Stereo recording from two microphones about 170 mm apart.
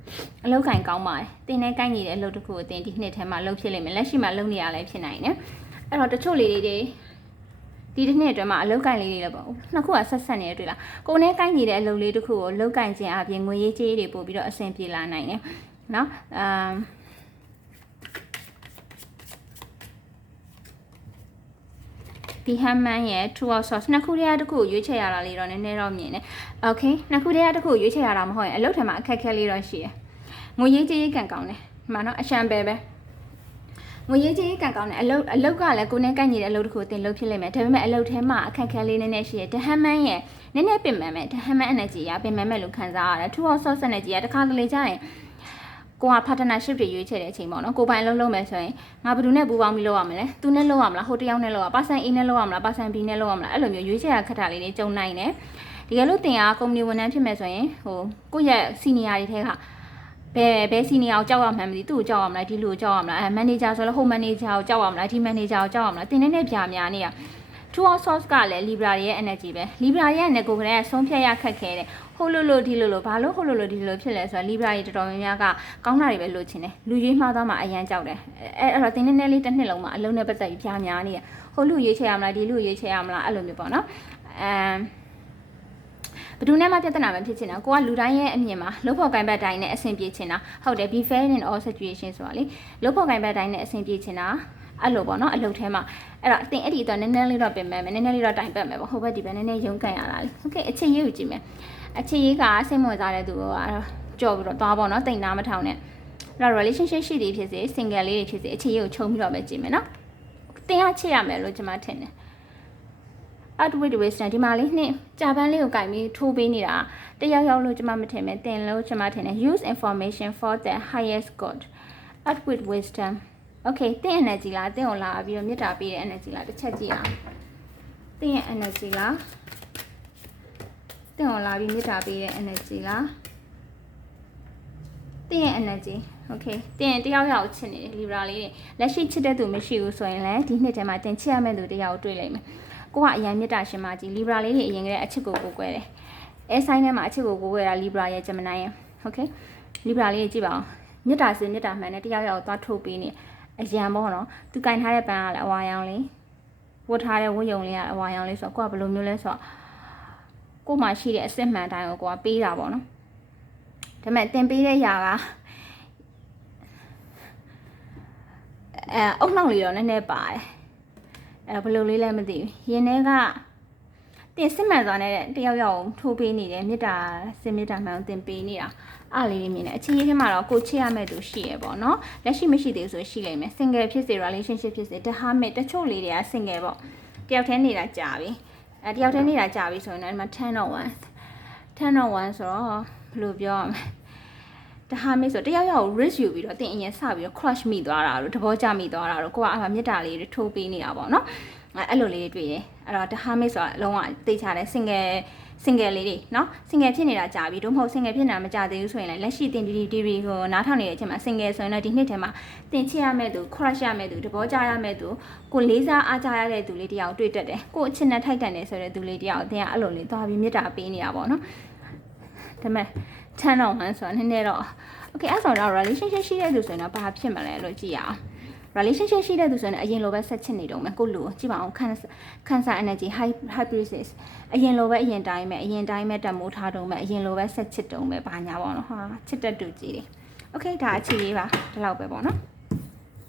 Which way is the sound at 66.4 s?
5° right (ahead or behind).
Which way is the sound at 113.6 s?
10° right (ahead or behind).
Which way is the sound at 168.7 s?
Centre (ahead or behind).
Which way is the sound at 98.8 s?
10° left (ahead or behind).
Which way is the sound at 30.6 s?
Centre (ahead or behind).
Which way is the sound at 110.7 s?
5° right (ahead or behind).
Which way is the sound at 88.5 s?
Centre (ahead or behind).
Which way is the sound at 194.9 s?
Centre (ahead or behind).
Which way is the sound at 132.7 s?
15° left (ahead or behind).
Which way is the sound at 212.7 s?
10° left (ahead or behind).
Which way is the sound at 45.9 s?
Centre (ahead or behind).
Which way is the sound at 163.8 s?
10° right (ahead or behind).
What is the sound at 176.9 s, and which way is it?
A woman's voice, 10° right (ahead or behind).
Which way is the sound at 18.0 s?
Centre (ahead or behind).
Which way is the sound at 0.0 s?
10° right (ahead or behind).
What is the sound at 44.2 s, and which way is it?
A woman's voice, 5° left (ahead or behind).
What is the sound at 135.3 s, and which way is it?
A woman's voice, 20° left (ahead or behind).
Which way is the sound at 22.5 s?
Centre (ahead or behind).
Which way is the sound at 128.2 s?
10° left (ahead or behind).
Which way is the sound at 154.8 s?
10° right (ahead or behind).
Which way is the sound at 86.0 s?
5° right (ahead or behind).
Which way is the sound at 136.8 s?
Centre (ahead or behind).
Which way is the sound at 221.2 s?
Centre (ahead or behind).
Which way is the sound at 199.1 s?
5° right (ahead or behind).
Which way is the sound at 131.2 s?
20° left (ahead or behind).